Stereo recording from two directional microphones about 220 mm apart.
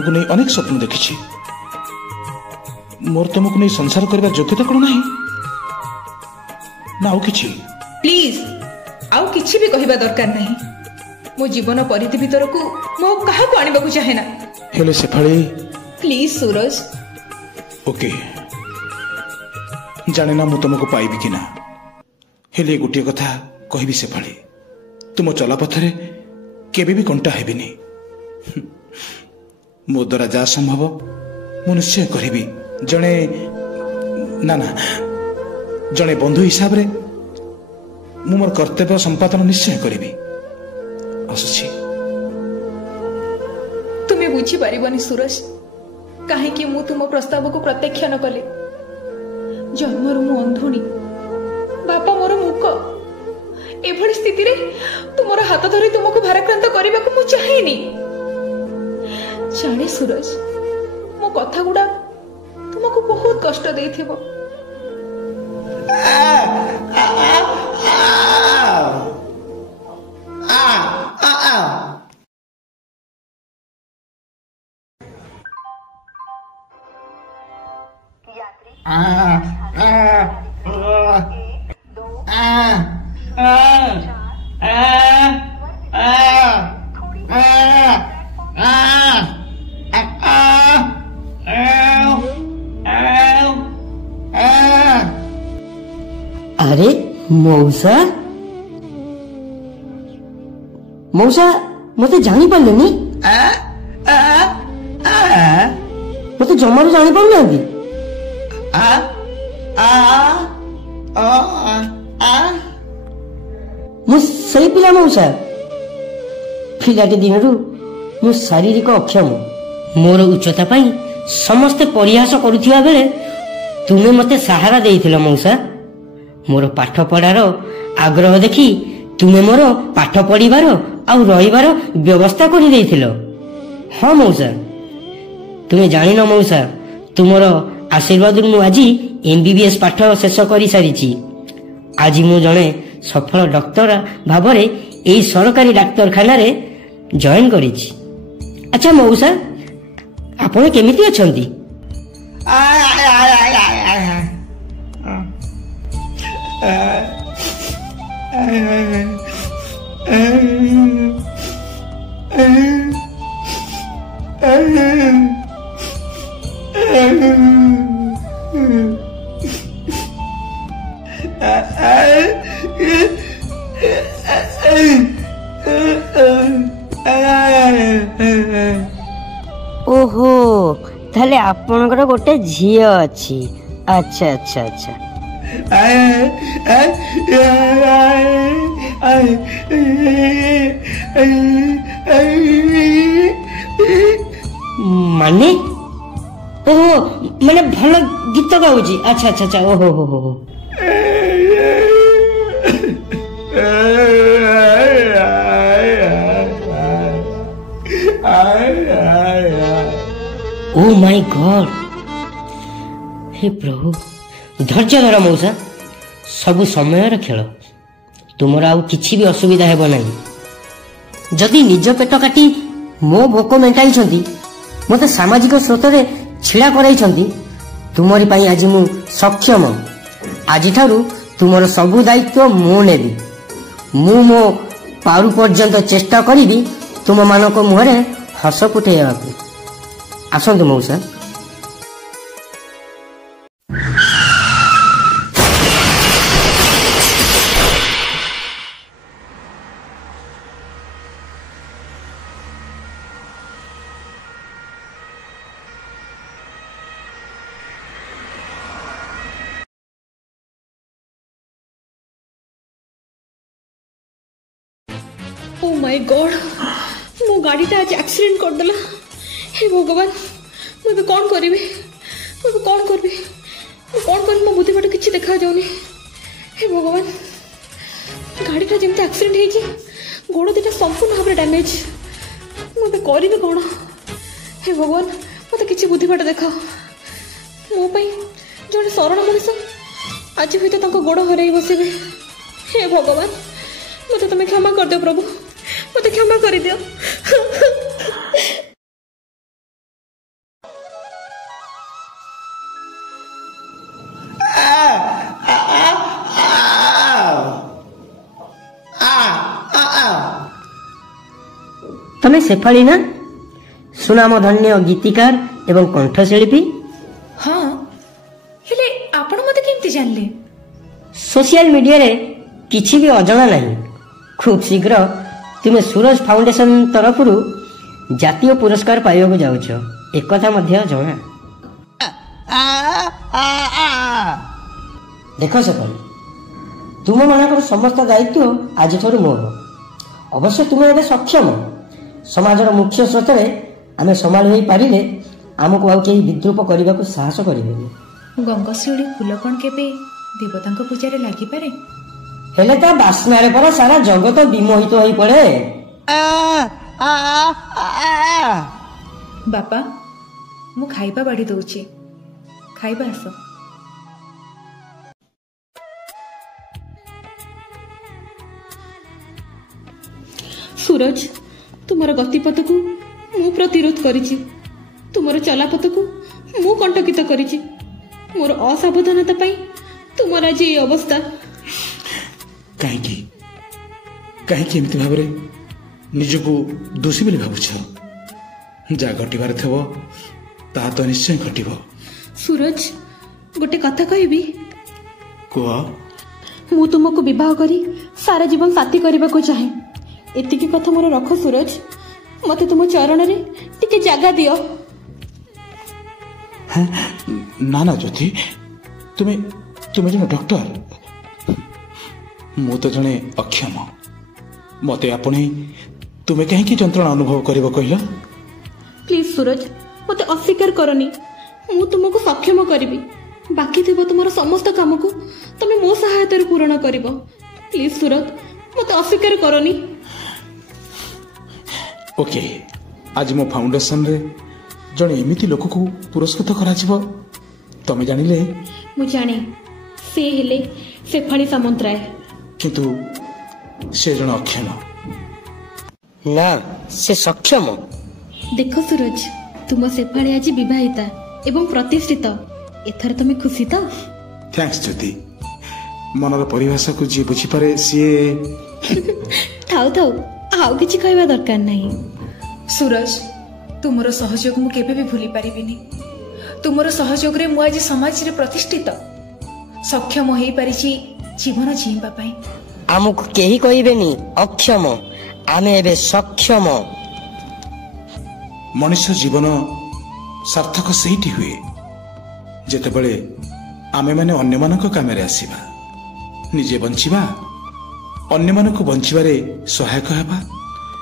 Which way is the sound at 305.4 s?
45° left (ahead or behind).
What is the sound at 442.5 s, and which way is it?
Speech, 25° left (ahead or behind).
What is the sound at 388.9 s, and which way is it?
A woman's voice, 40° left (ahead or behind).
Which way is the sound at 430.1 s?
25° left (ahead or behind).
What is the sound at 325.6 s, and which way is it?
Speech, 20° right (ahead or behind).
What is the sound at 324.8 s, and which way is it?
Speech, 25° right (ahead or behind).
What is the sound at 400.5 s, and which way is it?
Speech, 30° left (ahead or behind).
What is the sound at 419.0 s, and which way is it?
A woman's voice, 15° left (ahead or behind).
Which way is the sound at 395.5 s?
35° left (ahead or behind).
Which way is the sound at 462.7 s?
40° left (ahead or behind).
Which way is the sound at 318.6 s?
45° left (ahead or behind).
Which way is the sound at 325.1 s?
Centre (ahead or behind).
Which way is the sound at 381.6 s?
35° left (ahead or behind).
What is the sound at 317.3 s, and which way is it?
Music, 40° left (ahead or behind).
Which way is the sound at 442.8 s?
Centre (ahead or behind).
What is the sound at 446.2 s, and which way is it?
A man's voice, 30° left (ahead or behind).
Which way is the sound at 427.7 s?
45° left (ahead or behind).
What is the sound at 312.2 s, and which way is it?
A woman's voice, 15° right (ahead or behind).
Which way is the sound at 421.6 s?
35° left (ahead or behind).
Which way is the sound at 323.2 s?
20° right (ahead or behind).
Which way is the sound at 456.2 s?
35° left (ahead or behind).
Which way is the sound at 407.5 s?
15° left (ahead or behind).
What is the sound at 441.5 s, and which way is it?
A woman's voice, 90° left.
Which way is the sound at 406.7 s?
10° left (ahead or behind).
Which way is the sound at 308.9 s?
40° left (ahead or behind).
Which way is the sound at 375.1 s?
35° left (ahead or behind).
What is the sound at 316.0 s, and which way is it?
A woman's voice, 15° right (ahead or behind).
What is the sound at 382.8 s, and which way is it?
Speech, 35° left (ahead or behind).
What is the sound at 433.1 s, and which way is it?
Speech, 15° left (ahead or behind).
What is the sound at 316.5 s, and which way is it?
A woman's voice, centre (ahead or behind).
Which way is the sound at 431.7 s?
25° left (ahead or behind).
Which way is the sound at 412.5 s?
25° left (ahead or behind).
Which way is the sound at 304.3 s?
40° left (ahead or behind).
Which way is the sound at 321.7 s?
25° right (ahead or behind).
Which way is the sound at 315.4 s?
Centre (ahead or behind).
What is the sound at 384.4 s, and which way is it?
A woman's voice, 40° left (ahead or behind).